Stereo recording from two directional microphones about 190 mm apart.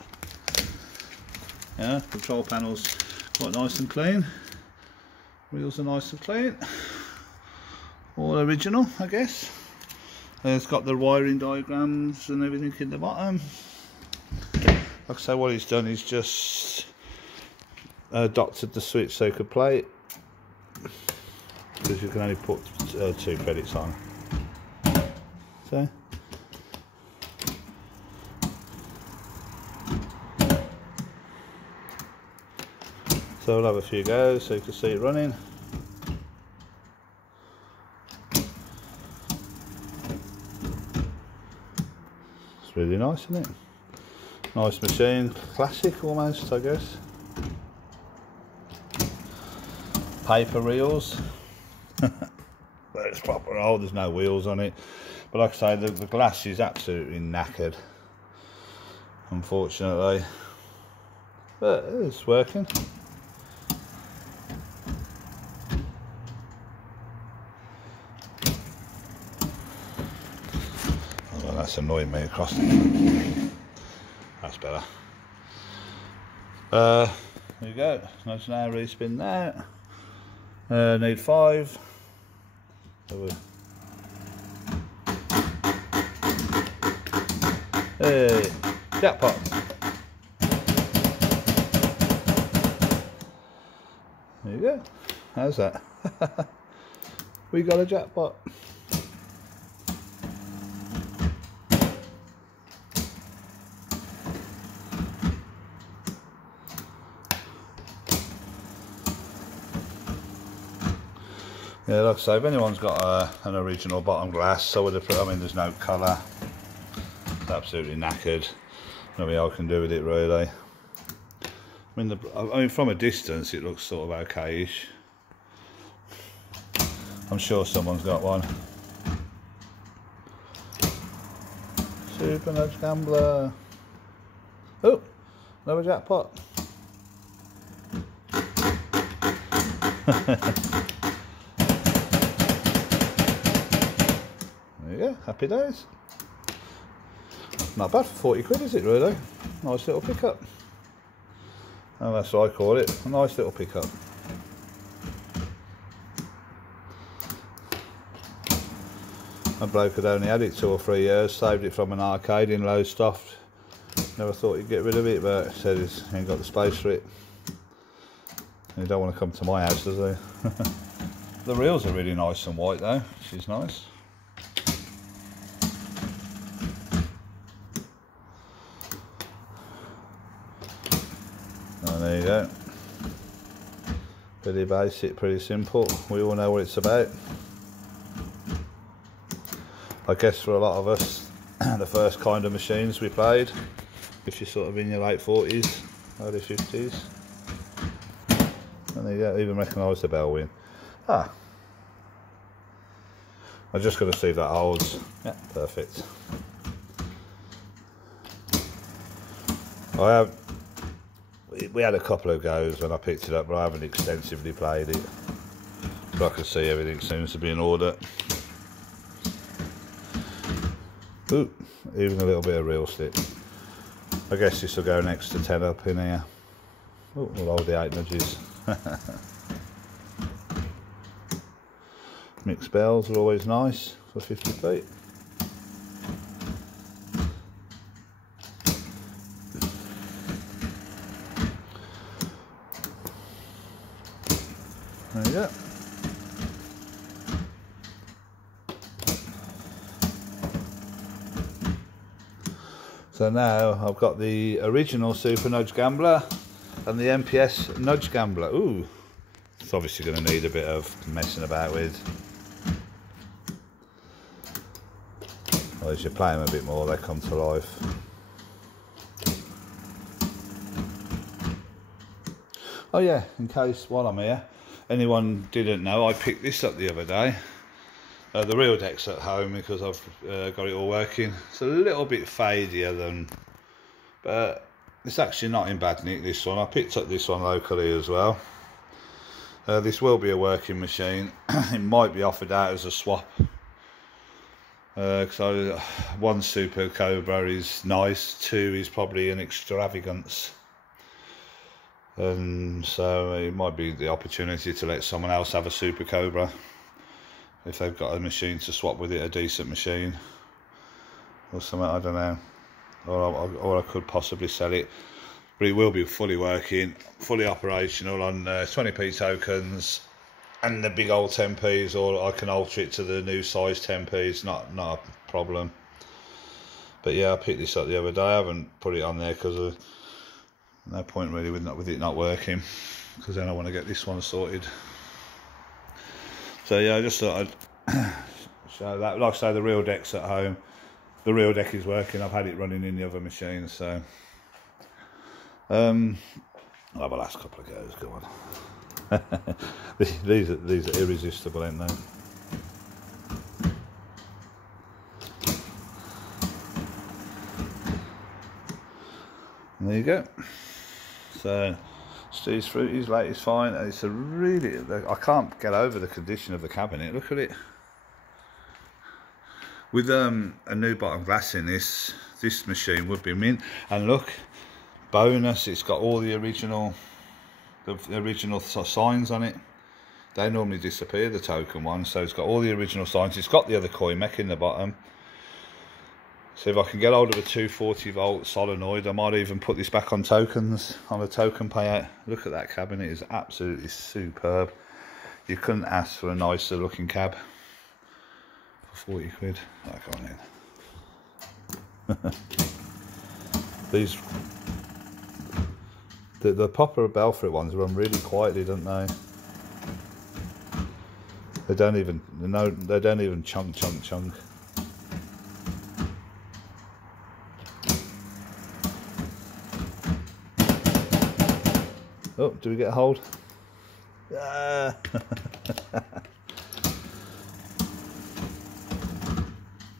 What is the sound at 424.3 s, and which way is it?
Speech, centre (ahead or behind).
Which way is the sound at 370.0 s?
5° right (ahead or behind).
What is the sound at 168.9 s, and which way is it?
Speech, 5° left (ahead or behind).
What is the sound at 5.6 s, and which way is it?
Speech, 10° left (ahead or behind).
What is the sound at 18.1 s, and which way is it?
Speech, 5° left (ahead or behind).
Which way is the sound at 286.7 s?
25° right (ahead or behind).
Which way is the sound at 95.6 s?
Centre (ahead or behind).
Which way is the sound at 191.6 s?
10° left (ahead or behind).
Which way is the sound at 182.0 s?
Centre (ahead or behind).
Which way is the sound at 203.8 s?
10° left (ahead or behind).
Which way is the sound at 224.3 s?
5° left (ahead or behind).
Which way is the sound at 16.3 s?
10° right (ahead or behind).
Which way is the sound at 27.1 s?
30° left (ahead or behind).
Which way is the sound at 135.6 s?
10° left (ahead or behind).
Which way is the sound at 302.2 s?
15° right (ahead or behind).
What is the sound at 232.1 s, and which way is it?
Speech, 5° left (ahead or behind).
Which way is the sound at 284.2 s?
15° right (ahead or behind).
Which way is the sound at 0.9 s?
65° right (ahead or behind).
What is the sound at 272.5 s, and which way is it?
Speech, 5° left (ahead or behind).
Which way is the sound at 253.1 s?
15° left (ahead or behind).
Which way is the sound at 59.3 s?
5° right (ahead or behind).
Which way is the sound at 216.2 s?
Centre (ahead or behind).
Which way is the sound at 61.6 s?
5° left (ahead or behind).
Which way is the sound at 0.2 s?
45° right (ahead or behind).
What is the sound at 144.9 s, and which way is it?
Speech, centre (ahead or behind).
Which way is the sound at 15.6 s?
15° right (ahead or behind).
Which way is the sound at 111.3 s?
Centre (ahead or behind).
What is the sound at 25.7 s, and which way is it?
Speech, 35° left (ahead or behind).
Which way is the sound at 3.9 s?
5° left (ahead or behind).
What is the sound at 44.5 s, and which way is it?
Speech, 10° left (ahead or behind).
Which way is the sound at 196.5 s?
Centre (ahead or behind).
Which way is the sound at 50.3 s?
Centre (ahead or behind).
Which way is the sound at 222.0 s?
5° left (ahead or behind).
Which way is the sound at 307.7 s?
20° right (ahead or behind).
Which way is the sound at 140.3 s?
5° right (ahead or behind).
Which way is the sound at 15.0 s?
Centre (ahead or behind).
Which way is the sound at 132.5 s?
5° left (ahead or behind).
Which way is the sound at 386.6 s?
10° right (ahead or behind).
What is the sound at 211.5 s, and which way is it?
Speech, centre (ahead or behind).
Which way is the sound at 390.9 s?
Centre (ahead or behind).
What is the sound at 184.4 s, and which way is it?
Speech, 5° left (ahead or behind).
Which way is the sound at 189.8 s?
5° left (ahead or behind).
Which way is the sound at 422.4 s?
Centre (ahead or behind).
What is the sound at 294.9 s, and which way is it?
Speech, 15° right (ahead or behind).